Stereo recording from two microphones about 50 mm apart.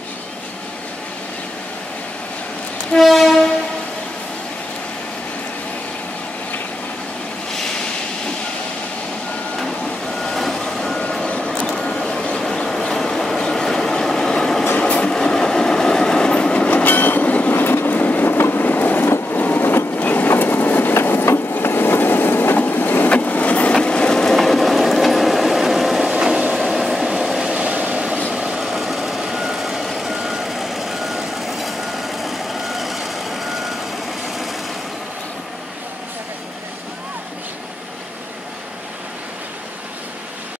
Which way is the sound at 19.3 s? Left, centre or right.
Left.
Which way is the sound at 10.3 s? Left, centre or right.
Centre.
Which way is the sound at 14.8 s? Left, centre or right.
Centre.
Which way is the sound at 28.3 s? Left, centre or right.
Centre.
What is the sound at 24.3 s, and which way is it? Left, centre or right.
Vehicle, centre.